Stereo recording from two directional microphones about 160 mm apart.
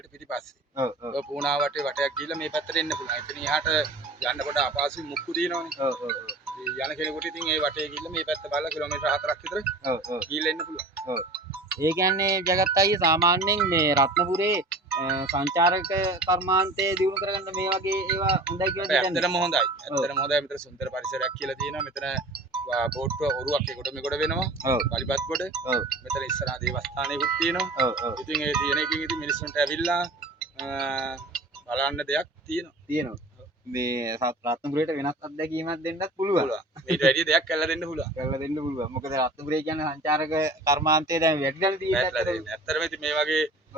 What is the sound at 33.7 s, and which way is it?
Speech, 20° right (ahead or behind).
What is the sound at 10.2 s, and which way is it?
Speech, 70° right (ahead or behind).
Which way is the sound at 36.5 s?
Centre (ahead or behind).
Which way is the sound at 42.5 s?
Centre (ahead or behind).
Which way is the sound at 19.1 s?
Centre (ahead or behind).